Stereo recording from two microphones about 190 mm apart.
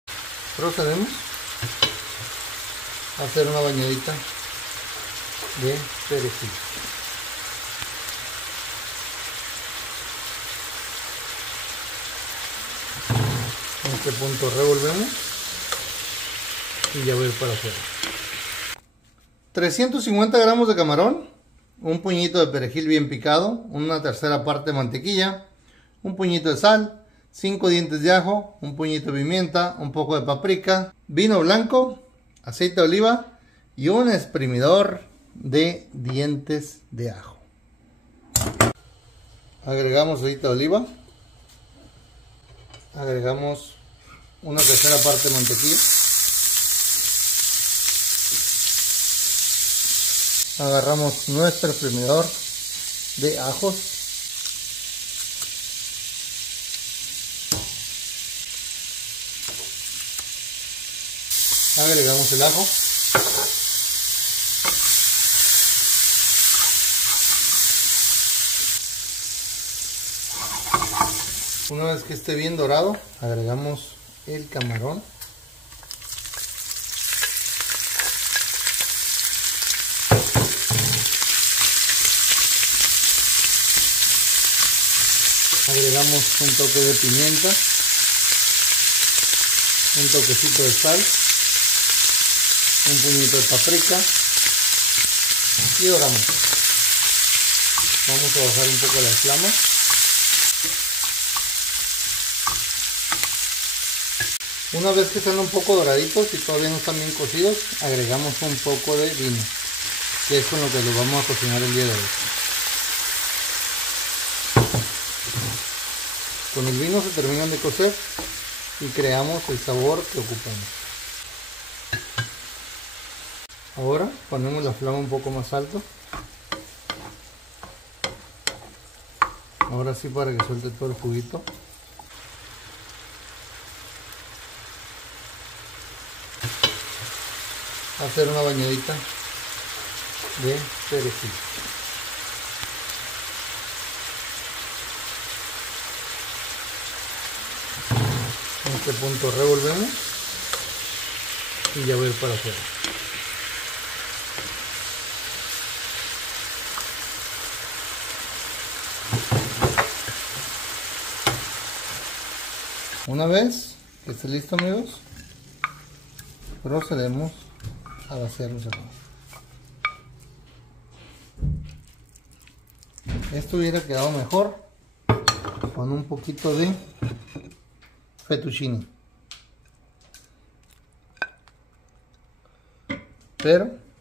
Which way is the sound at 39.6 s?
35° left (ahead or behind).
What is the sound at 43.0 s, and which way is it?
Speech, 35° left (ahead or behind).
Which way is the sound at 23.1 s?
Centre (ahead or behind).